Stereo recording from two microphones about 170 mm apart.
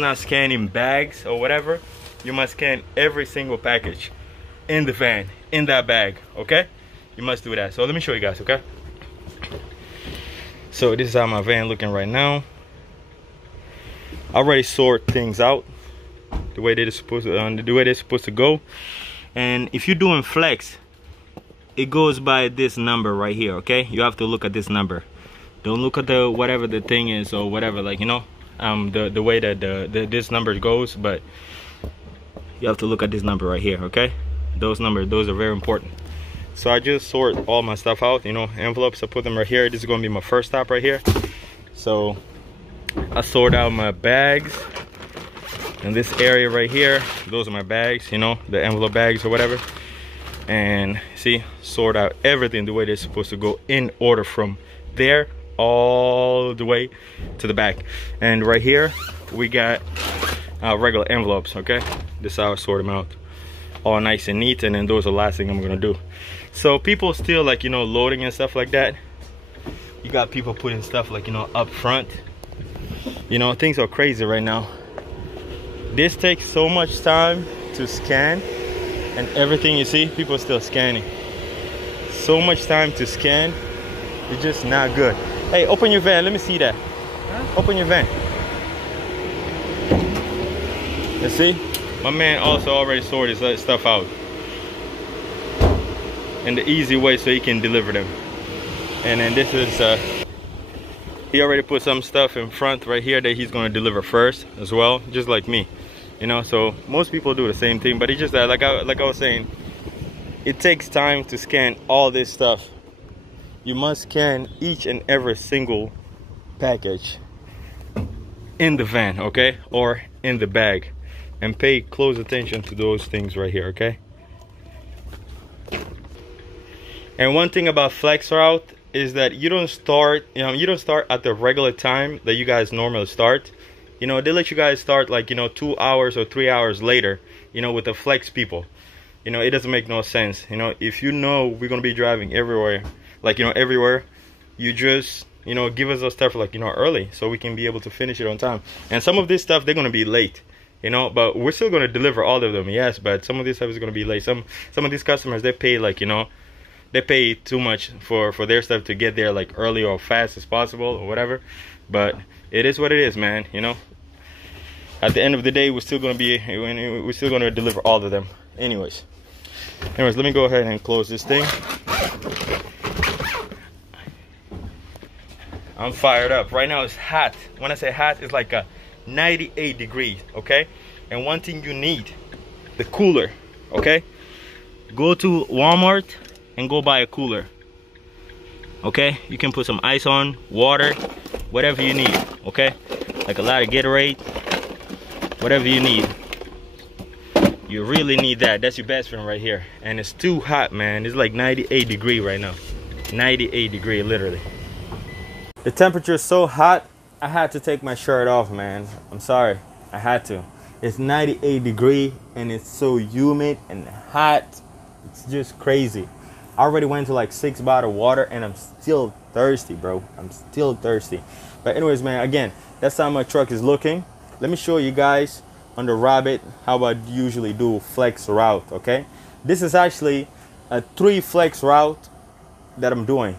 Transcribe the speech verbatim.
not scanning bags or whatever. You must scan every single package in the van, in that bag, okay? You must do that. So let me show you guys, okay? So this is how my van looking right now. I already sort things out the way they're supposed to, uh, the way they're supposed to go. And if you're doing flex, it goes by this number right here, okay? You have to look at this number. Don't look at the whatever the thing is or whatever, like, you know, um, the the way that the, the this number goes, but you have to look at this number right here, okay? Those numbers, those are very important. So I just sort all my stuff out, you know, envelopes. I put them right here. This is gonna be my first stop right here. So I sort out my bags in this area right here. Those are my bags, you know, the envelope bags or whatever. And see, sort out everything the way they're supposed to go in order from there all the way to the back. And right here we got uh, regular envelopes, okay? This is how I sort them out, all nice and neat. And then those are the last thing I'm gonna do. So people still, like, you know, loading and stuff like that. You got people putting stuff, like, you know, up front. You know, things are crazy right now. This takes so much time to scan, and everything, you see, people are still scanning. So much time to scan, it's just not good. Hey, open your van, let me see that. Huh? Open your van. You see, my man also already sorted his stuff out in the easy way so he can deliver them. And then this is, uh, he already put some stuff in front right here that he's gonna deliver first as well, just like me. You know, so most people do the same thing, but it's just that, like I, like I was saying, it takes time to scan all this stuff. You must scan each and every single package in the van, okay, or in the bag, and pay close attention to those things right here, okay? And one thing about flex route is that you don't start, you know, you don't start at the regular time that you guys normally start. You know, they let you guys start, like, you know, two hours or three hours later, you know, with the flex people. You know, it doesn't make no sense. You know, if you know we're gonna be driving everywhere, like, you know, everywhere, you just, you know, give us our stuff, like, you know, early, so we can be able to finish it on time. And some of this stuff, they're gonna be late, you know, but we're still gonna deliver all of them, yes, but some of this stuff is gonna be late. Some some of these customers, they pay, like, you know, they pay too much for for their stuff to get there, like, early or fast as possible or whatever. But it is what it is, man. You know, at the end of the day, we're still gonna be we're still gonna deliver all of them anyways. Anyways, let me go ahead and close this thing. I'm fired up right now. It's hot. When I say hot, it's like a ninety-eight degrees, okay? And one thing you need, the cooler, okay? Go to Walmart and go buy a cooler, okay? You can put some ice on, water, whatever you need, okay? Like a lot of Gatorade, whatever you need. You really need that. That's your best friend right here. And it's too hot, man. It's like ninety-eight degree right now. ninety-eight degree, literally. The temperature is so hot, I had to take my shirt off, man. I'm sorry, I had to. It's ninety-eight degree and it's so humid and hot. It's just crazy. I already went to like six bottles of water and I'm still thirsty, bro. I'm still thirsty. But anyways, man, again, that's how my truck is looking. Let me show you guys on the Rabbit how I usually do flex route, okay? This is actually a three flex route that I'm doing.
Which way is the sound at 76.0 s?
10° right (ahead or behind).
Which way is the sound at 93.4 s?
Centre (ahead or behind).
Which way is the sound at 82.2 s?
10° right (ahead or behind).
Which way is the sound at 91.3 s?
25° right (ahead or behind).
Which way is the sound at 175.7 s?
10° right (ahead or behind).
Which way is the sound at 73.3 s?
30° right (ahead or behind).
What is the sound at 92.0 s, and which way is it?
Speech, 10° right (ahead or behind).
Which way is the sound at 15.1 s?
20° right (ahead or behind).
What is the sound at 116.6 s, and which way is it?
Speech, 25° right (ahead or behind).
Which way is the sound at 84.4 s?
30° right (ahead or behind).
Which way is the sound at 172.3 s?
45° right (ahead or behind).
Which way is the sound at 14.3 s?
5° right (ahead or behind).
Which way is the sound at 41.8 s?
35° right (ahead or behind).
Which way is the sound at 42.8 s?
10° right (ahead or behind).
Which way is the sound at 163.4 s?
10° right (ahead or behind).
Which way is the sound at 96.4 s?
5° right (ahead or behind).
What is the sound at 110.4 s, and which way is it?
Speech, 20° right (ahead or behind).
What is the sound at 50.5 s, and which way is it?
Speech, 10° right (ahead or behind).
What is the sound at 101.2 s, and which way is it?
Speech, 15° right (ahead or behind).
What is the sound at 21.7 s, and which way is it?
Speech, centre (ahead or behind).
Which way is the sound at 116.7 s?
25° right (ahead or behind).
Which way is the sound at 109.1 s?
20° right (ahead or behind).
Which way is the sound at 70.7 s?
5° left (ahead or behind).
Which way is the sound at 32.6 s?
Centre (ahead or behind).